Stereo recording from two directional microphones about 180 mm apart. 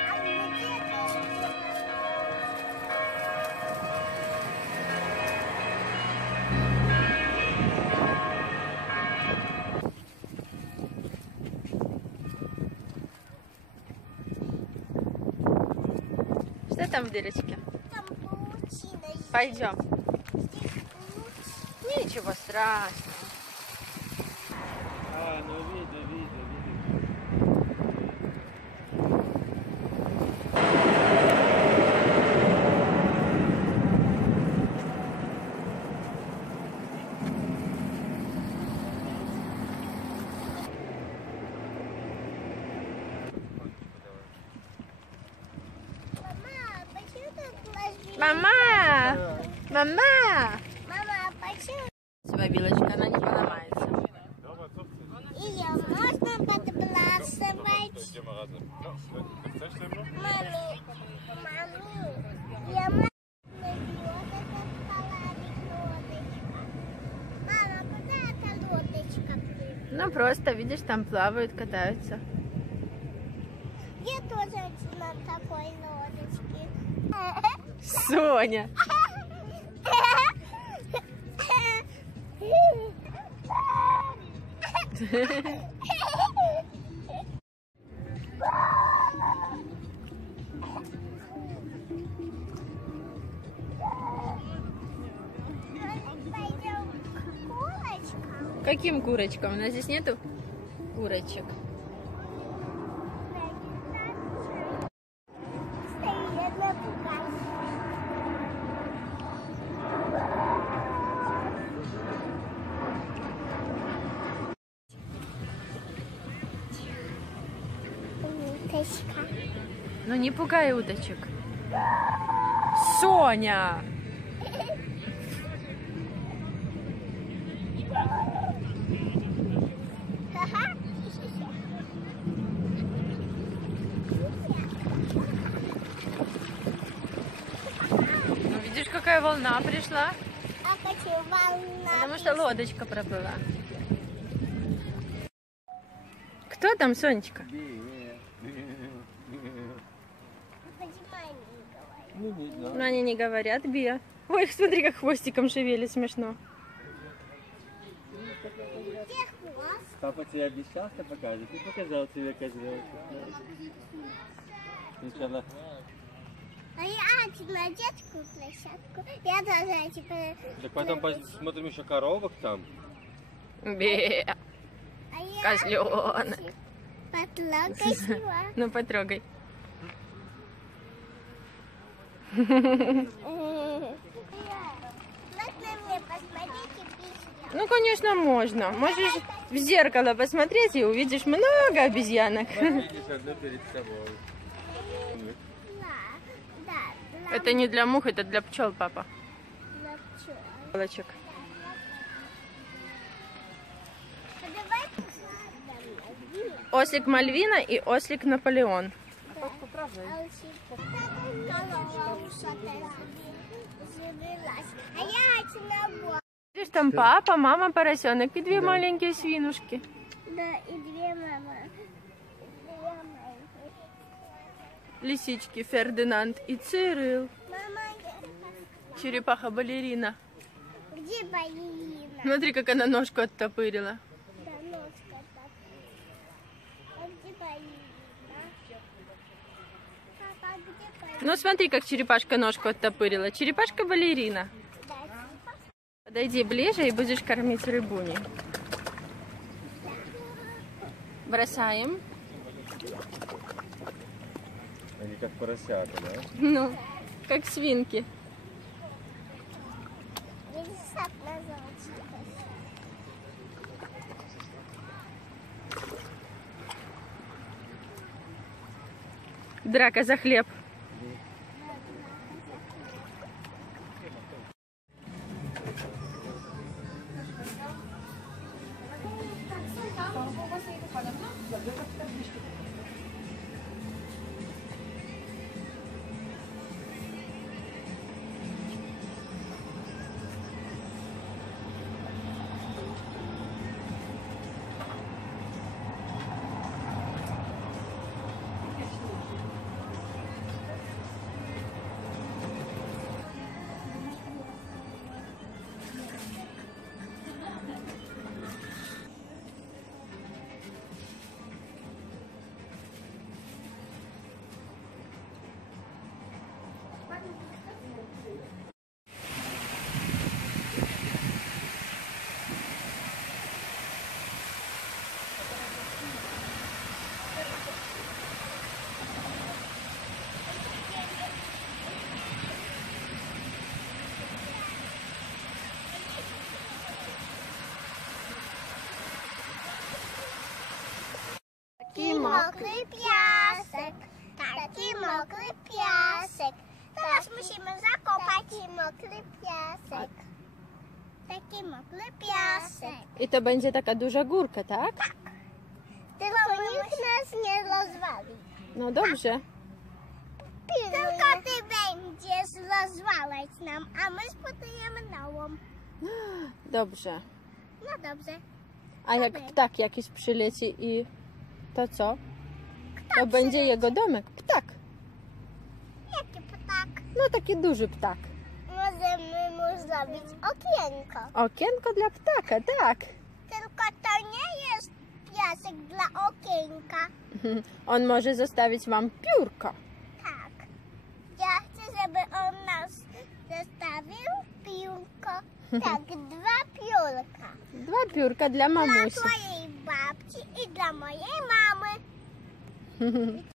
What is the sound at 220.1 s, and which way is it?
A child's voice, 55° right (ahead or behind).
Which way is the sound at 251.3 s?
20° right (ahead or behind).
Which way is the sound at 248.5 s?
10° right (ahead or behind).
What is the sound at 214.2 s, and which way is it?
A child's voice, 45° left (ahead or behind).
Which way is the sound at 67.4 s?
45° right (ahead or behind).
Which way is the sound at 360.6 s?
15° left (ahead or behind).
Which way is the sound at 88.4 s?
15° left (ahead or behind).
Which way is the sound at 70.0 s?
15° right (ahead or behind).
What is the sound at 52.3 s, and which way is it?
Speech, 45° left (ahead or behind).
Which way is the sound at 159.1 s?
45° left (ahead or behind).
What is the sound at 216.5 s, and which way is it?
A woman's voice, 10° right (ahead or behind).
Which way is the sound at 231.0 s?
35° right (ahead or behind).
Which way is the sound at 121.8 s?
10° right (ahead or behind).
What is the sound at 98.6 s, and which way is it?
Speech, 55° left (ahead or behind).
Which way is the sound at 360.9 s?
5° right (ahead or behind).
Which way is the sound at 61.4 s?
15° left (ahead or behind).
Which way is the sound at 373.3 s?
25° left (ahead or behind).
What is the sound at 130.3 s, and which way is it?
Vehicle, 5° right (ahead or behind).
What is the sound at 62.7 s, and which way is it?
Speech, 5° left (ahead or behind).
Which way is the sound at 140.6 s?
35° right (ahead or behind).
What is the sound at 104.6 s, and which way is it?
Music, 5° right (ahead or behind).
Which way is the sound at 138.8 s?
Centre (ahead or behind).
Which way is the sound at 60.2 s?
25° left (ahead or behind).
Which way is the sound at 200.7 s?
Centre (ahead or behind).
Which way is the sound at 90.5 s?
35° left (ahead or behind).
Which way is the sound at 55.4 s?
25° left (ahead or behind).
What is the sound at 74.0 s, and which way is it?
A child's voice, 5° left (ahead or behind).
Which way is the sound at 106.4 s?
25° right (ahead or behind).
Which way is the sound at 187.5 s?
Centre (ahead or behind).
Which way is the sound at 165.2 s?
30° left (ahead or behind).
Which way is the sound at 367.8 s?
5° right (ahead or behind).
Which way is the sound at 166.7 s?
50° right (ahead or behind).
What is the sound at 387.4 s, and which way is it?
A child's voice, 20° left (ahead or behind).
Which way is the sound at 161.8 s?
40° left (ahead or behind).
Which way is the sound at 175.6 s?
5° left (ahead or behind).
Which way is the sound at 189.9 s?
5° left (ahead or behind).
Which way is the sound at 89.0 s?
40° left (ahead or behind).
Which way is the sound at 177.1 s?
45° right (ahead or behind).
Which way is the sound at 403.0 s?
20° left (ahead or behind).